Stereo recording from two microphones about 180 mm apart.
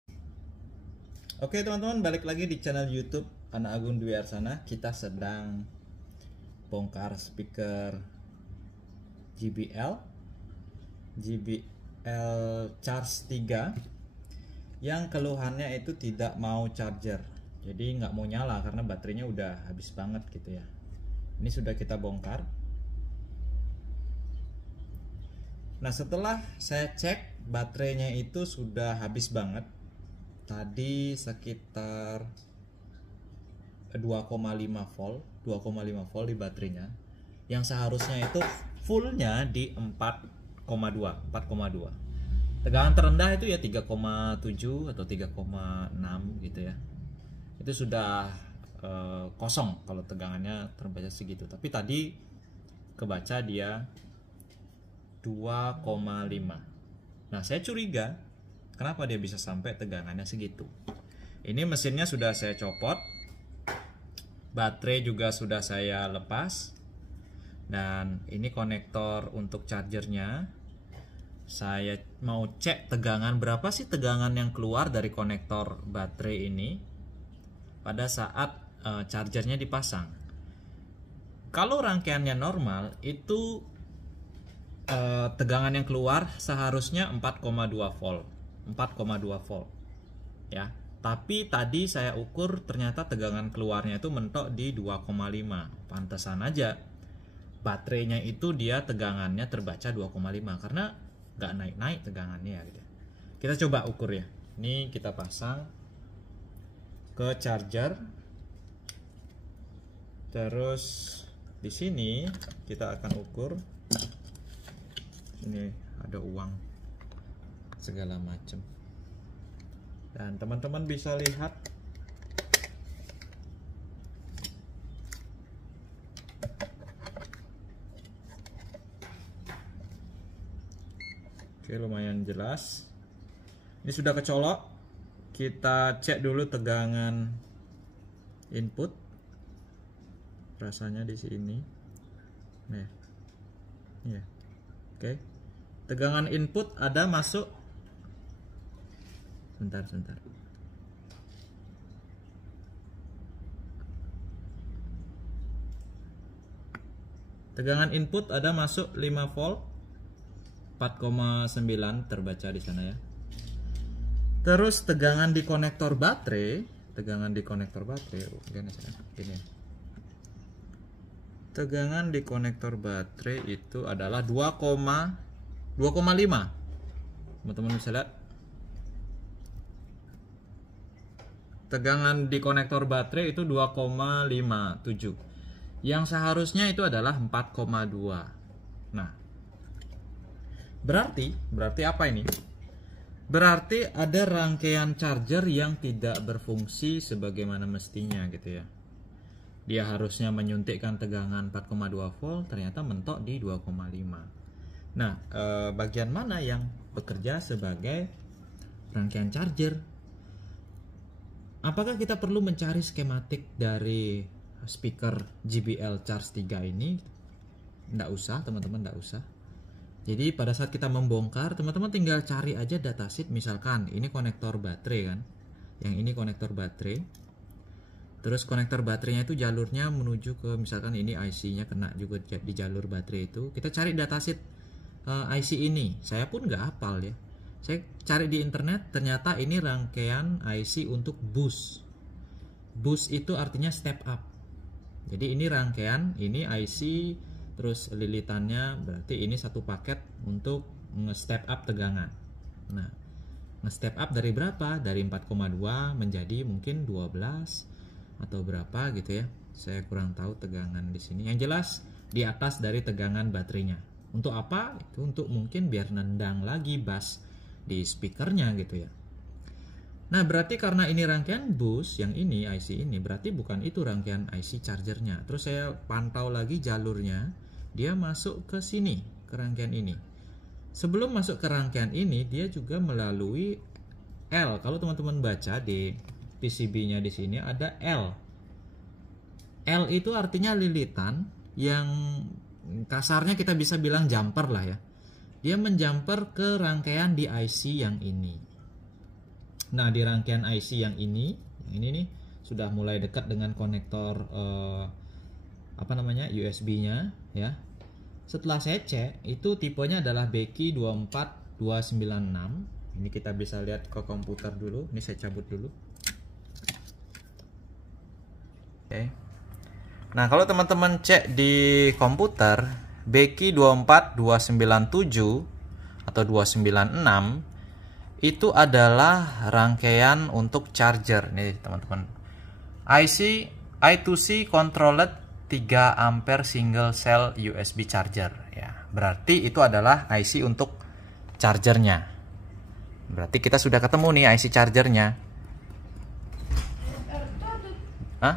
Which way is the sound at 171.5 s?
Centre (ahead or behind).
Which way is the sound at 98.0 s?
5° right (ahead or behind).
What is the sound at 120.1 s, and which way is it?
Speech, 15° left (ahead or behind).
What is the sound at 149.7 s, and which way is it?
Speech, 15° left (ahead or behind).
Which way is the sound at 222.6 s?
10° left (ahead or behind).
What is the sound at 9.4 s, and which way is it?
Speech, centre (ahead or behind).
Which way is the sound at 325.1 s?
20° right (ahead or behind).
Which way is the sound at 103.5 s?
Centre (ahead or behind).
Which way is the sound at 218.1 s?
10° left (ahead or behind).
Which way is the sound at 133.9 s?
10° left (ahead or behind).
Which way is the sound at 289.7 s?
15° left (ahead or behind).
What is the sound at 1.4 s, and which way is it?
Speech, centre (ahead or behind).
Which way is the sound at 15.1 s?
Centre (ahead or behind).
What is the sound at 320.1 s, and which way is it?
Speech, 20° right (ahead or behind).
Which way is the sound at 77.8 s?
Centre (ahead or behind).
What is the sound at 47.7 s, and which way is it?
Speech, 10° right (ahead or behind).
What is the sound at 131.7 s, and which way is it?
Speech, 15° left (ahead or behind).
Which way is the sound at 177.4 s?
5° left (ahead or behind).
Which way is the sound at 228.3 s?
10° left (ahead or behind).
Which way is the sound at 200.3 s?
10° left (ahead or behind).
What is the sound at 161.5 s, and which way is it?
Speech, 15° left (ahead or behind).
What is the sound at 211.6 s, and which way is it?
Speech, 15° left (ahead or behind).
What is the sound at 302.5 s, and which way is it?
Speech, 20° left (ahead or behind).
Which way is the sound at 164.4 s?
15° left (ahead or behind).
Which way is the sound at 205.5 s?
10° left (ahead or behind).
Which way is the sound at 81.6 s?
Centre (ahead or behind).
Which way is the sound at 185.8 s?
10° left (ahead or behind).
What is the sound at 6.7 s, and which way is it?
Speech, centre (ahead or behind).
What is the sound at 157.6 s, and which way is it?
Speech, 15° left (ahead or behind).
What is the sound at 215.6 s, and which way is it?
Speech, 10° left (ahead or behind).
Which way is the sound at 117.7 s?
30° left (ahead or behind).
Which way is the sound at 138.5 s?
10° left (ahead or behind).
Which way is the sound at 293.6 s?
15° left (ahead or behind).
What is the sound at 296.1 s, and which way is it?
Speech, 15° left (ahead or behind).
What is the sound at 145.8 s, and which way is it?
Speech, 10° left (ahead or behind).